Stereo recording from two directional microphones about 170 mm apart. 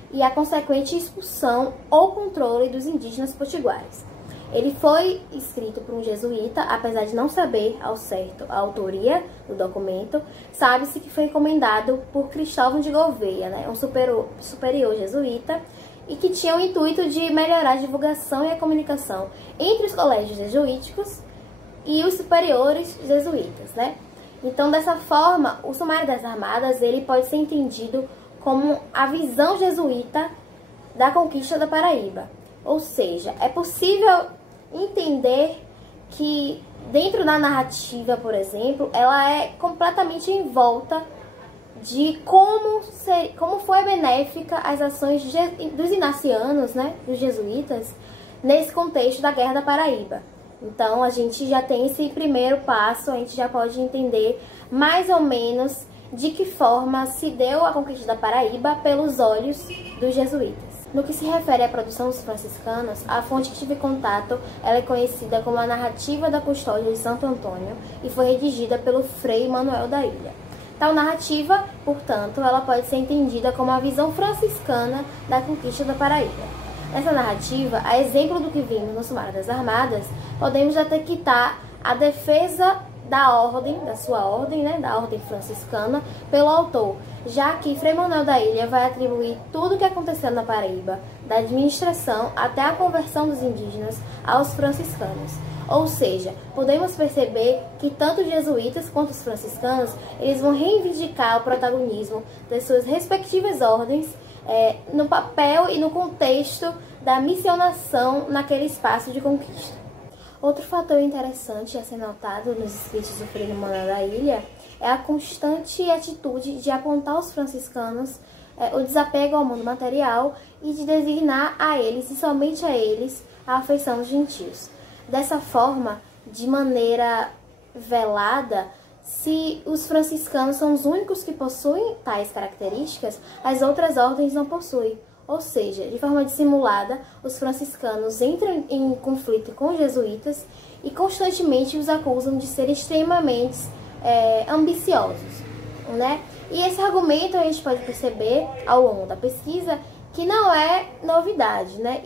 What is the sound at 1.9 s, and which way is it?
A woman's voice, 15° left (ahead or behind).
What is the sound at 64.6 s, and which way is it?
A woman's voice, 15° left (ahead or behind).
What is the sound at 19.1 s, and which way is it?
A woman's voice, 15° left (ahead or behind).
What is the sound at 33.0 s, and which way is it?
A woman's voice, 15° left (ahead or behind).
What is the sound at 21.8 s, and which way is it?
A woman's voice, 15° left (ahead or behind).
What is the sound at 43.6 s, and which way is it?
A woman's voice, 15° left (ahead or behind).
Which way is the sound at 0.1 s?
15° left (ahead or behind).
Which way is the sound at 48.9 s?
15° left (ahead or behind).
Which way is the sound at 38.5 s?
15° left (ahead or behind).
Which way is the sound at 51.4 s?
15° left (ahead or behind).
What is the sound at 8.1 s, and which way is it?
A woman's voice, 10° left (ahead or behind).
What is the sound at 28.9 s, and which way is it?
A woman's voice, 15° left (ahead or behind).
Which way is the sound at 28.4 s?
10° right (ahead or behind).